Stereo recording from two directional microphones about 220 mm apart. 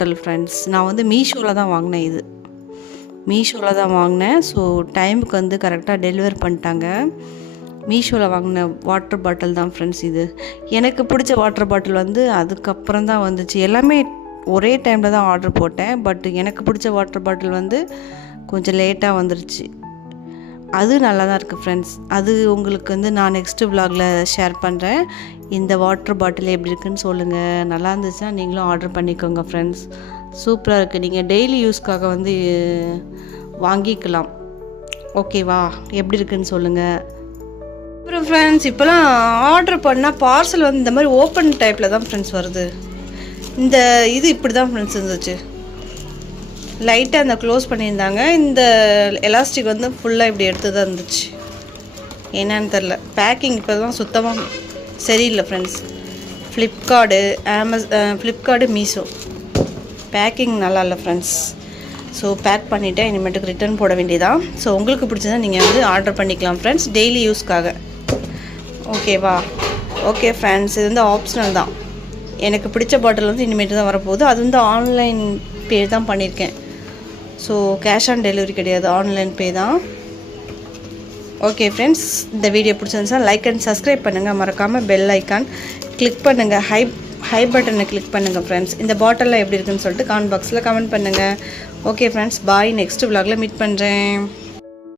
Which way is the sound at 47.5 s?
Centre (ahead or behind).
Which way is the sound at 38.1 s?
Centre (ahead or behind).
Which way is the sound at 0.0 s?
50° left (ahead or behind).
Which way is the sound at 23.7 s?
50° left (ahead or behind).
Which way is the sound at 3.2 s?
50° left (ahead or behind).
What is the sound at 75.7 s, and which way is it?
A woman's voice, centre (ahead or behind).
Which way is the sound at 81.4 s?
Centre (ahead or behind).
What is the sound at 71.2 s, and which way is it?
A woman's voice, centre (ahead or behind).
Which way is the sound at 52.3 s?
Centre (ahead or behind).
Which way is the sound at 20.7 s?
50° left (ahead or behind).